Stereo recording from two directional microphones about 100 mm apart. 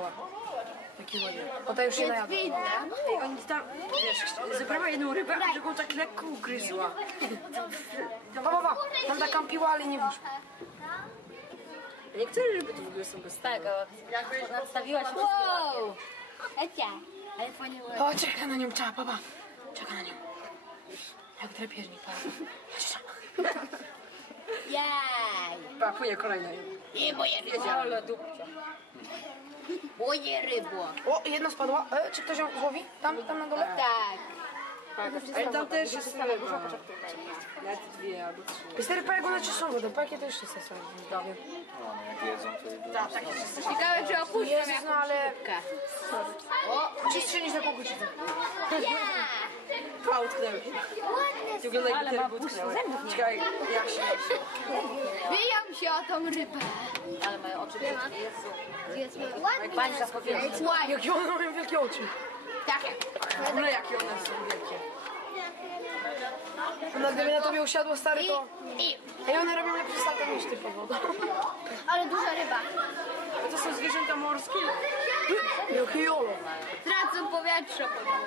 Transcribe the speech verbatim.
Taki ładny. O, ta już się najadła. I oni tam, wiesz, zebrała jedną rybę, a drugą tak lekko ugryzła. Mama, tam ta kampiła, ale nie wyszła. Niektóre ryby to w ogóle są bez tego. Tak, nadstawiłaś wszystkie. Wow! Ale fajnie ładnie. O, czeka na nią, czeka, papa. Czeka na nią. Jak drapieżnik, papa. Jej! Pa, płynie kolejna. Nie, moje rybo. Ale dupcia. Moje rybo. O, jedna spadła. E, czy ktoś ją złowi? Tam, tam na dole? Tak. Tak. Ale tam też jest ryba. Nawet dwie albo trzy. Pistery, po jak one czyszczą wodę? Po jakie to jeszcze są? No, jak jedzą, to tak, tak jest. Ciekawe, czy opuszczą jakąś no, ale... O, czystsze niż na pokucicy. Ja! Utknęły. Ładne. Ale ma puszczę zębów. Czekaj, jak się Bijam się o tą rybę. Ale mają oczy wielkie. Jest ładnie. Pańca powiedziała. Jakie one mają wielkie oczy. Takie. No jakie one są wielkie. No gdyby na tobie usiadło stary, to... I, i one robią lepszy salto niż ty pod wodą. Ale duża ryba. To są zwierzęta morskie. Jakie jolo. Tracą powietrze.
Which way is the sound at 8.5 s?
30° right (ahead or behind).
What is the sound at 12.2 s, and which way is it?
Speech, 20° right (ahead or behind).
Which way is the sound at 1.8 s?
20° right (ahead or behind).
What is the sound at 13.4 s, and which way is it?
A woman's voice, 10° left (ahead or behind).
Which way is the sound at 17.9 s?
15° right (ahead or behind).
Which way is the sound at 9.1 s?
20° right (ahead or behind).